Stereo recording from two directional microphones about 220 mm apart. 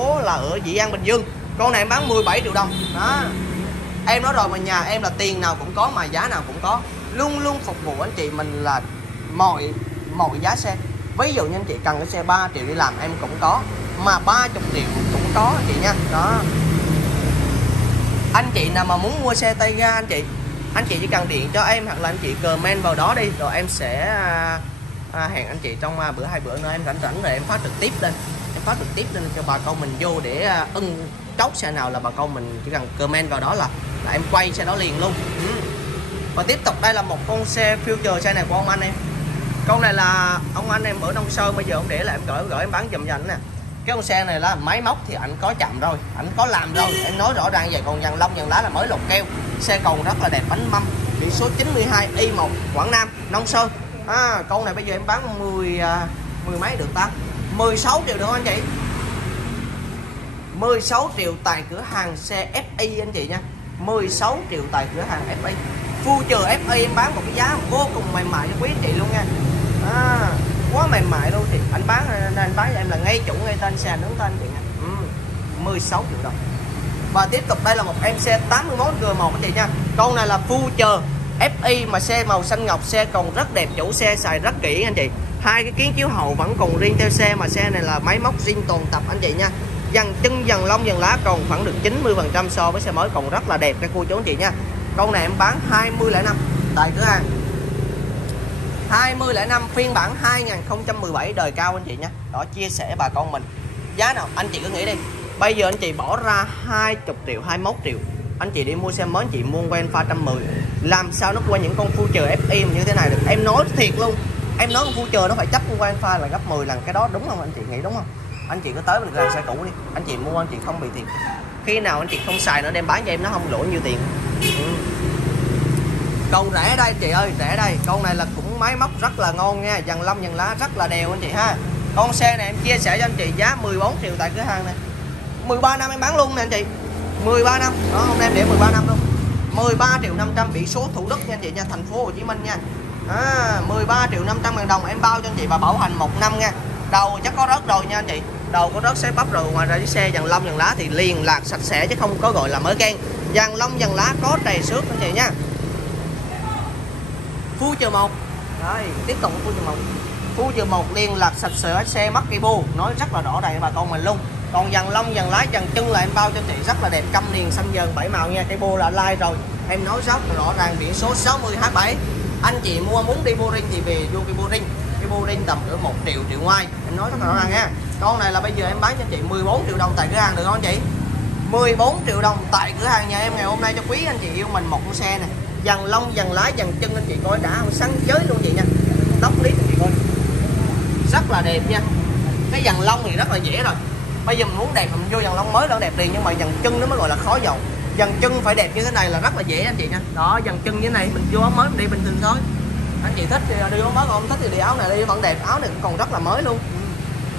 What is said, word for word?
là ở Dĩ An, Bình Dương. Con này em bán mười bảy triệu đồng. Đó. Em nói rồi mà, nhà em là tiền nào cũng có mà giá nào cũng có. Luôn luôn phục vụ anh chị mình là mọi mọi giá xe. Ví dụ như anh chị cần cái xe ba triệu đi làm em cũng có, mà ba mươi triệu cũng có anh chị nha. Đó. Anh chị nào mà muốn mua xe tay ga anh chị, anh chị chỉ cần điện cho em hoặc là anh chị comment vào đó đi, rồi em sẽ à, hẹn anh chị trong à, bữa hai bữa nữa em rảnh rảnh rồi em phát trực tiếp lên, em phát trực tiếp lên cho bà con mình vô để à, ưng chốt xe nào là bà con mình chỉ cần comment vào đó là, là em quay xe đó liền luôn. Ừ. Và tiếp tục đây là một con xe Future, xe này của ông anh em. Con này là ông anh em ở Đông Sơn, bây giờ ông để lại em gửi gửi em bán giùm cho ảnh nè. Cái con xe này là máy móc thì ảnh có chậm rồi, ảnh có làm rồi, em nói rõ ràng vậy. Còn dàn lông dàn lá là mới lột keo, xe còn rất là đẹp, bánh mâm, biển số chín mươi hai Y một Quảng Nam, Nông Sơn. À, con này bây giờ em bán mười mười mấy được ta, mười sáu triệu được không anh chị? mười sáu triệu tại cửa hàng xe ép i anh chị nha, mười sáu triệu tại cửa hàng ép i. Future ép i em bán một cái giá vô cùng mềm mại cho quý anh chị luôn nha. À, quá mềm mại luôn, thì anh bán anh bán cho em là ngay chủ ngay tên xe nướng tên chị nha. Ừ, mười sáu triệu đồng. Và tiếp tục đây là một em xe tám mươi mốt G một anh chị nha. Con này là Future ép i mà xe màu xanh ngọc, xe còn rất đẹp, chủ xe xài rất kỹ anh chị. Hai cái kiến chiếu hậu vẫn còn riêng theo xe, mà xe này là máy móc zin toàn tập anh chị nha. Dàn chân dàn lông dàn lá còn khoảng được chín mươi phần trăm so với xe mới, còn rất là đẹp các cô chú anh chị nha. Con này em bán hai mươi lẻ năm tại cửa hàng, hai mươi lẻ năm phiên bản hai nghìn không trăm mười bảy đời cao anh chị nha. Đó, chia sẻ bà con mình giá nào anh chị cứ nghĩ đi, bây giờ anh chị bỏ ra hai mươi triệu, hai mươi mốt triệu, anh chị đi mua xe mới anh chị mua quen pha một trăm mười, làm sao nó qua những con Future ép i như thế này được. Em nói thiệt luôn, em nói con Future nó phải chấp quen pha là gấp mười lần cái đó, đúng không anh chị, nghĩ đúng không? Anh chị cứ tới mình làm xe cũ đi, anh chị mua anh chị không bị thiệt. Khi nào anh chị không xài nữa đem bán cho em nó không lỗ nhiêu tiền. Ừ. Con rẻ đây chị ơi, rẻ đây. Con này là cũng máy móc rất là ngon nha, dàn lông dàn lá rất là đều anh chị ha. Con xe này em chia sẻ cho anh chị giá mười bốn triệu tại cửa hàng này, mười ba năm em bán luôn nè anh chị, mười ba năm đó, hôm nay em để mười ba năm luôn, mười ba triệu năm trăm, biển số Thủ Đức nha anh chị nha, thành phố Hồ Chí Minh nha. À, mười ba triệu năm trăm ngàn đồng em bao cho anh chị và bảo hành một năm nha. Đầu chắc có rớt rồi nha anh chị, đầu có rớt xếp bắp rồi, ngoài ra cái xe dàn lông dàn lá thì liền lạc sạch sẽ chứ không có gọi là mới keng. Dàn lông dàn lá có trầy xước anh chị nha. Future một. Rồi, tiếp tục Future một. Future một liền lạc sạch sẽ, xe mắc cây bu, nói rất là rõ ràng bà con mình luôn. Còn dàn lông dàn lá dàn chân là em bao cho anh chị rất là đẹp, căm liền xanh dần bảy màu nha. Cây bu là like rồi, em nói rất là rõ ràng, biển số sáu mươi H bảy. Anh chị mua muốn đi Boring thì về vô cái Boring. Cái Boring tầm cỡ một triệu triệu ngoài, em nói rất là rõ ràng nha. Con này là bây giờ em bán cho anh chị mười bốn triệu đồng tại cửa hàng được không anh chị? mười bốn triệu đồng tại cửa hàng nhà em ngày hôm nay cho quý anh chị yêu mình một con xe này. Dàn lông dàn lá dàn chân anh chị coi đã sáng chới luôn chị nha. Tóc clip anh chị coi rất là đẹp nha. Cái dàn lông thì rất là dễ rồi, bây giờ mình muốn đẹp mình vô dàn lông mới là đẹp liền, nhưng mà dàn chân nó mới gọi là khó dầu. Dàn chân phải đẹp như thế này là rất là dễ anh chị nha. Đó, dàn chân như thế này mình vô áo mới mình đi bình thường thôi. Anh chị thích thì đi áo mới, còn không thích thì đi áo này đi vẫn đẹp, áo này còn rất là mới luôn.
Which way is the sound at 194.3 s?
10° left (ahead or behind).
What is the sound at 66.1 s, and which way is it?
A man's voice, 10° left (ahead or behind).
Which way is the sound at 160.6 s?
Centre (ahead or behind).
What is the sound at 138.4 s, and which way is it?
Speech, 5° left (ahead or behind).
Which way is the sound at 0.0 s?
Centre (ahead or behind).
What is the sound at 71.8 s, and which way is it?
Speech, 10° left (ahead or behind).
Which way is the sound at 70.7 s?
10° left (ahead or behind).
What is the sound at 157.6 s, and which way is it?
Speech, 15° left (ahead or behind).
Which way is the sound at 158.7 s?
5° left (ahead or behind).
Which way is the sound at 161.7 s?
5° left (ahead or behind).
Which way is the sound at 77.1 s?
15° left (ahead or behind).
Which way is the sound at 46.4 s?
15° left (ahead or behind).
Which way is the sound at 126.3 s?
15° left (ahead or behind).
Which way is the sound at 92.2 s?
5° left (ahead or behind).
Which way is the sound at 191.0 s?
Centre (ahead or behind).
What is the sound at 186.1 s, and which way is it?
Speech, 10° left (ahead or behind).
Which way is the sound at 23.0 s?
10° left (ahead or behind).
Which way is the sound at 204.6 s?
20° left (ahead or behind).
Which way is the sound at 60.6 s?
10° left (ahead or behind).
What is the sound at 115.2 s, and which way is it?
Speech, 15° left (ahead or behind).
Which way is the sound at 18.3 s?
5° left (ahead or behind).